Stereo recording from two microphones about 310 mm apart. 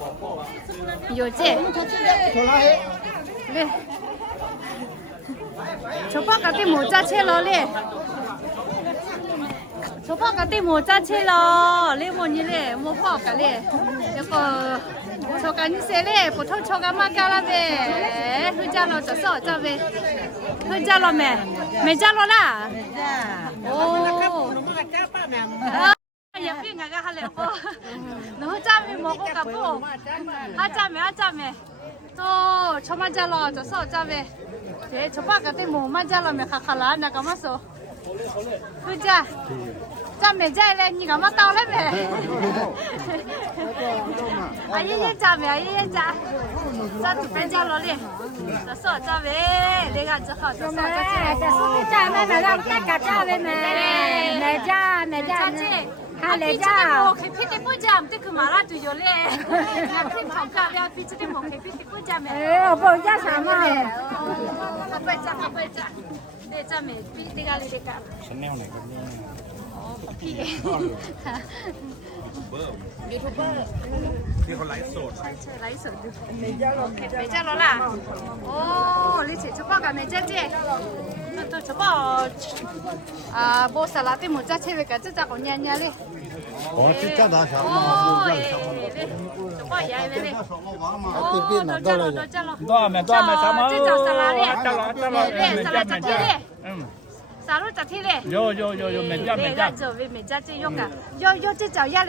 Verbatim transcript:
요제 네 저파 같이 모자 채러래 저파 같이 모자 채러 레몬이래 뭐 봐가래 이거 저간이 세래 보통 저가 막가라베 혼자로 줬어 저베 혼자로매 매자로라 오 옆에 나가 하려고 너 짬이 먹어가고 하자매 하자매 또 저만 잘라 줬어 짬에 제 저파 같은 뭐만 잘라면 가갈라 나가 마서 그자 짬에 잘래 니가 막 따라매 아예예 짬에 아예예 짜 자두 번 잘라래 줬어 짬에 내가 저 줬어 줬어 짬에 나가 딱 짬에 매자 매자 하래자 피피티 뿌잠 때 그 말아도 요래 나한테 평가야 피피티 뭐 피피티 뿌잠에 에 오빠 사마 아빠자 아빠자 내 잠에 피티가 리가 샤넬네 어 커피 유튜버ที่เขาไลฟ์สดใช่ไลฟ์สดเมจ้าโลเมจ้าโลล่ะโอ้ลิเชชอบกับเมจ้าเจ้ตัวชอบอ่าโบสลาติหมูจ้าเชฟกับจ้าจ้าของยันยันเลยโอ้จ้าจ้าด่าฉันโอ้ยชอบใหญ่เลยโอ้ตัวจ้าโลตัวจ้าโลตัวแม่ตัวแม่สามารถจ้าสลาเลยจ้าโลจ้าโลสลาจัดที่เลยสารุจัดที่เลยโยโยโยโยเมจ้าเมจ้าเจ้าเมจ้าเจ้ายกอะโยโยเจ้าใหญ่เลย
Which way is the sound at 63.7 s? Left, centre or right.
Centre.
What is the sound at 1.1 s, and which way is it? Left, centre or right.
Speech, centre.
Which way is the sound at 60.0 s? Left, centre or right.
Centre.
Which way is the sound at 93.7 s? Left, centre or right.
Centre.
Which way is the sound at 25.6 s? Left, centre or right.
Centre.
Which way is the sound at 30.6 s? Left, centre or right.
Centre.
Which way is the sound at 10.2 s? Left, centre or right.
Centre.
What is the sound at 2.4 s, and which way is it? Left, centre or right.
Speech, left.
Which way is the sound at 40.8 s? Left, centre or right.
Centre.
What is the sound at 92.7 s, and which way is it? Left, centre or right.
A man's voice, left.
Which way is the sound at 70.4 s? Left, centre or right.
Centre.